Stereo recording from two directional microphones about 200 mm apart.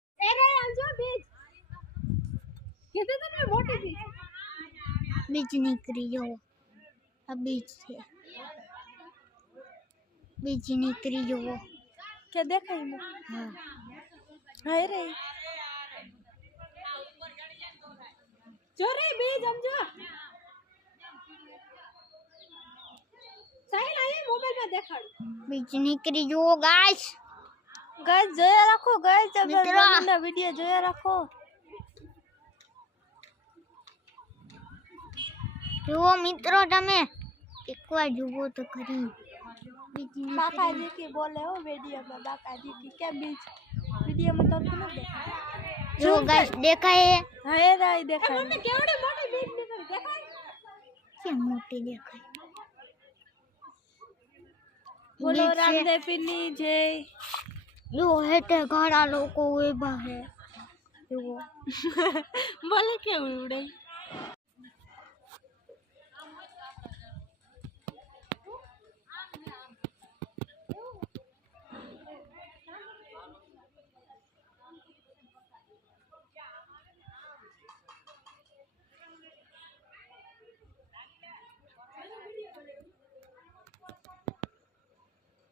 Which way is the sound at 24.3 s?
30° left (ahead or behind).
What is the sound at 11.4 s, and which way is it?
Children playing, centre (ahead or behind).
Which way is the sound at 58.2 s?
15° left (ahead or behind).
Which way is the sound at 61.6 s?
20° left (ahead or behind).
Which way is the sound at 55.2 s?
Centre (ahead or behind).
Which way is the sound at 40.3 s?
10° left (ahead or behind).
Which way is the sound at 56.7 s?
30° left (ahead or behind).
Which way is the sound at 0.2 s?
30° left (ahead or behind).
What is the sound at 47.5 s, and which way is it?
A woman's voice, 20° left (ahead or behind).